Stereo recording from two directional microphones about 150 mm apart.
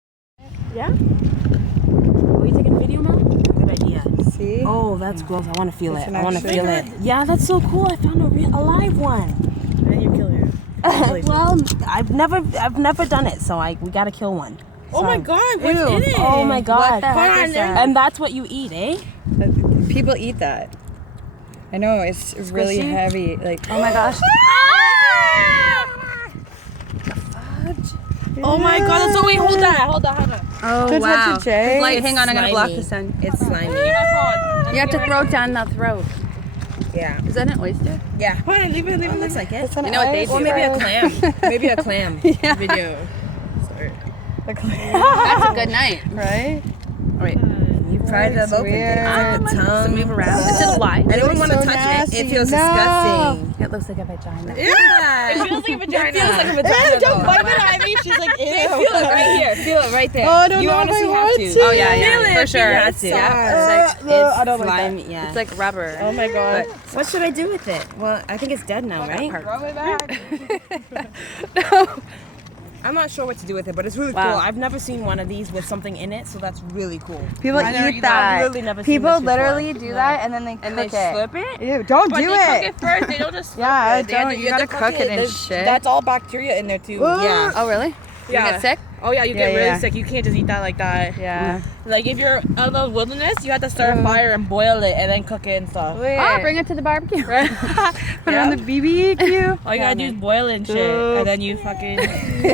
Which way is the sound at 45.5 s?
Centre (ahead or behind).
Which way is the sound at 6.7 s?
45° right (ahead or behind).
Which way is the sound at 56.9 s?
50° right (ahead or behind).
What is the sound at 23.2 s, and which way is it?
Speech, 75° right (ahead or behind).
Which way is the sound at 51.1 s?
75° right (ahead or behind).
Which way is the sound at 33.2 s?
90° right.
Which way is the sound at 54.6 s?
70° right (ahead or behind).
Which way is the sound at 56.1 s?
60° right (ahead or behind).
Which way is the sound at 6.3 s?
55° right (ahead or behind).